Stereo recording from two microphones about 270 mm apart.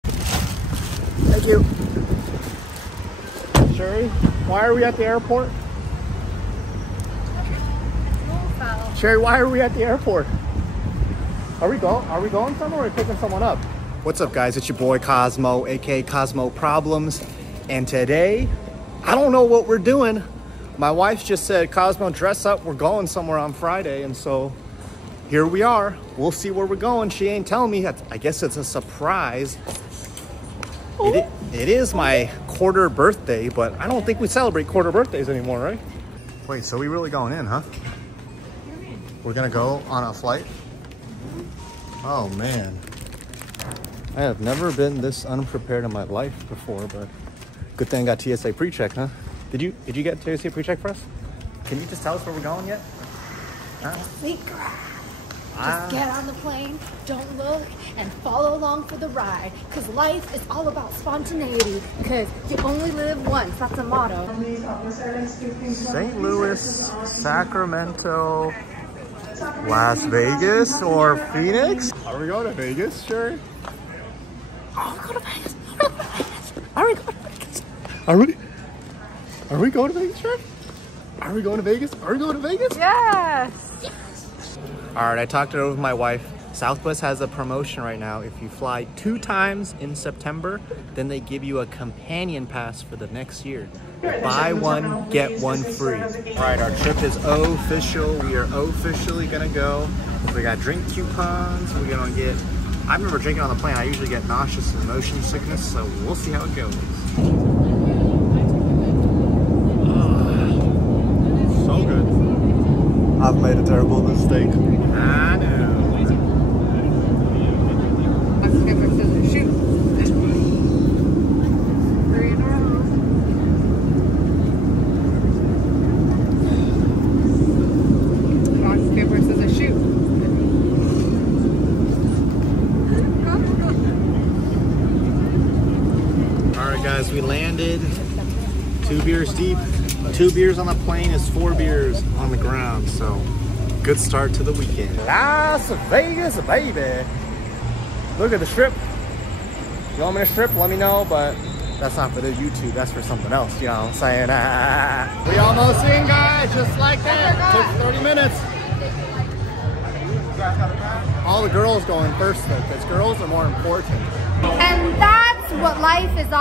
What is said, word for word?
Thank you. Sherry, why are we at the airport? Sherry, why are we at the airport? Are we going? Are we going somewhere or are we picking someone up? What's up, guys? It's your boy Cosmo, aka Cosmo Problems, and today I don't know what we're doing. My wife just said, Cosmo, dress up. We're going somewhere on Friday, and so here we are. We'll see where we're going. She ain't telling me. I guess it's a surprise. It, it is my quarter birthday, but I don't think we celebrate quarter birthdays anymore, right? Wait, so we really going in, huh? We're gonna go on a flight? Oh man, I have never been this unprepared in my life before, but good thing I got T S A pre-check, huh? Did you did you get T S A pre-check for us? Can you just tell us where we're going yet? Huh? Secret. Just ah. get on the plane, don't look, and follow along for the ride. Cause life is all about spontaneity. Cause you only live once. That's a motto. Saint Louis, Sacramento, Las Vegas, or Phoenix? Are we going to Vegas, Sherry? Oh, we're going to Vegas. We're going to Vegas. Are we going to Vegas? Are we? Are we going to Vegas, Sherry? Are we going to Vegas? Are we going to Vegas? Yes. Yes. All right, I talked it over with my wife. Southwest has a promotion right now. If you fly two times in September, then they give you a companion pass for the next year. Buy one, get one free. All right, our trip is official. We are officially gonna go. We got drink coupons. We're gonna get, I remember drinking on the plane. I usually get nauseous and motion sickness, so we'll see how it goes. Oh, so good. I've made a terrible mistake. I know. We landed two beers deep. Two beers on the plane is four beers on the ground, so good start to the weekend. Las Vegas, baby. Look at the strip. You want me to strip? Let me know, but that's not for the YouTube. That's for something else. You know what I'm saying? Ah. We almost in, guys. Just like that. Took thirty minutes. All the girls going first, though, because girls are more important. And that's what life is all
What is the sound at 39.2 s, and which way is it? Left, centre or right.
Speech, left.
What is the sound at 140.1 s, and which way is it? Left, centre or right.
Speech, centre.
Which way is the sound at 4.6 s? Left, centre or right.
Centre.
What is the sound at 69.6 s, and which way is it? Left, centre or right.
A man's voice, centre.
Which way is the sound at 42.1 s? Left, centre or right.
Centre.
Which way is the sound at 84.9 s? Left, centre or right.
Centre.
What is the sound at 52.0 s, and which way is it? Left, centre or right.
Speech, centre.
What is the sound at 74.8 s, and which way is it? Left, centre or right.
A man's voice, centre.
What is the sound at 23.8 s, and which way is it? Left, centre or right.
Speech, centre.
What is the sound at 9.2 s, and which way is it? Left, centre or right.
Speech, centre.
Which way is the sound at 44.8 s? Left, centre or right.
Centre.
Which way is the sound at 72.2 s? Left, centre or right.
Centre.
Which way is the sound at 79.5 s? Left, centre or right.
Centre.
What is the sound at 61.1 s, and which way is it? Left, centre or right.
Speech, centre.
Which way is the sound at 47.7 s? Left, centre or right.
Centre.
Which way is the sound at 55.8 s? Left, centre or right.
Centre.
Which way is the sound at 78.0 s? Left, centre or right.
Left.